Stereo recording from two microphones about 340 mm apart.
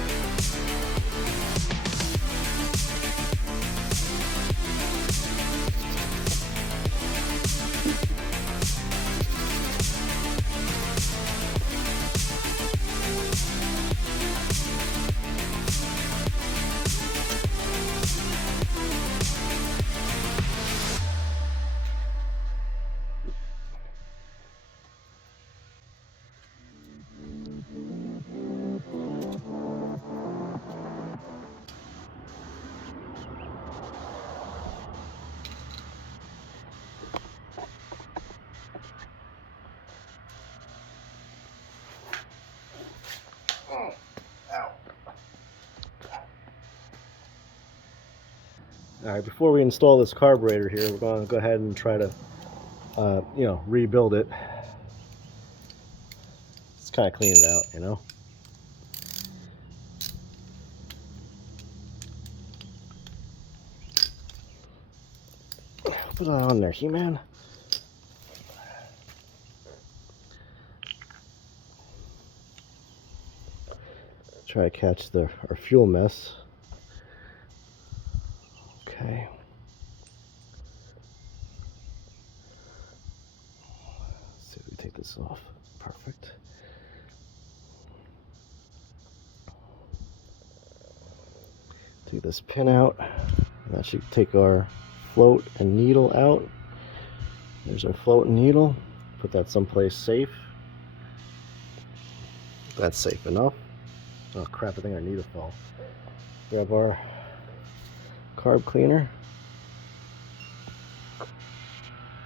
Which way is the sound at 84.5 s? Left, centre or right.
Left.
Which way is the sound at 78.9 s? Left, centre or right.
Left.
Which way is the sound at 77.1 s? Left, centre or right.
Centre.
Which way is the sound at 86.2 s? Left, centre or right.
Left.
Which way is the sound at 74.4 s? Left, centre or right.
Left.